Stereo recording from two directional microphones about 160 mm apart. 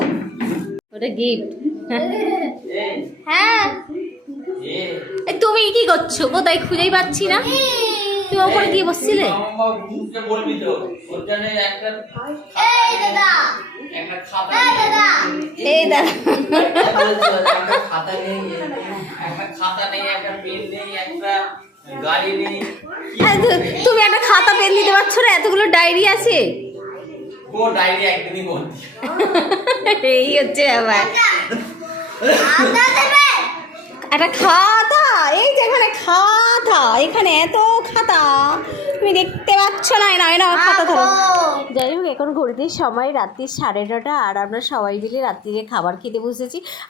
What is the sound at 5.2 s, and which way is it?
A woman's voice, centre (ahead or behind).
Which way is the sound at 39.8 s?
10° left (ahead or behind).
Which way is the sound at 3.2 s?
5° right (ahead or behind).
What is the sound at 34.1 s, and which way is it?
A woman's voice, 10° left (ahead or behind).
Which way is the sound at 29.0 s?
5° left (ahead or behind).